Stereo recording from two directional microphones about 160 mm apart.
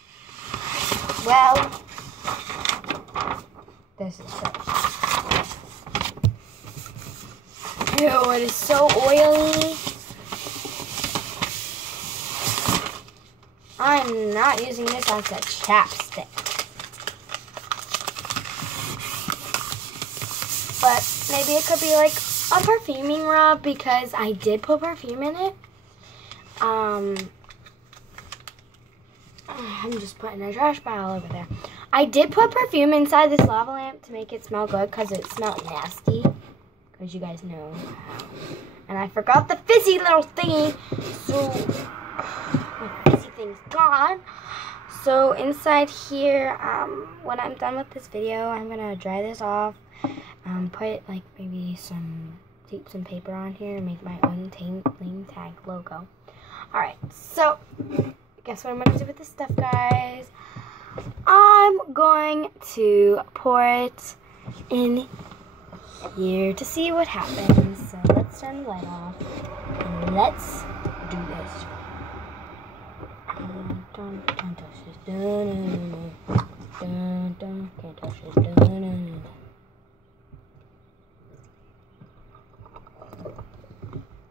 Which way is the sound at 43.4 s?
5° right (ahead or behind).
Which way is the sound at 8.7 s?
35° right (ahead or behind).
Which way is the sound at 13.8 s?
10° right (ahead or behind).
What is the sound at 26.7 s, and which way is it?
Speech, 10° right (ahead or behind).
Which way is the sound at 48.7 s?
5° left (ahead or behind).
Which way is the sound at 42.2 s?
5° right (ahead or behind).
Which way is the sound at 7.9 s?
10° right (ahead or behind).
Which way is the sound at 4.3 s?
5° right (ahead or behind).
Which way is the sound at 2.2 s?
15° right (ahead or behind).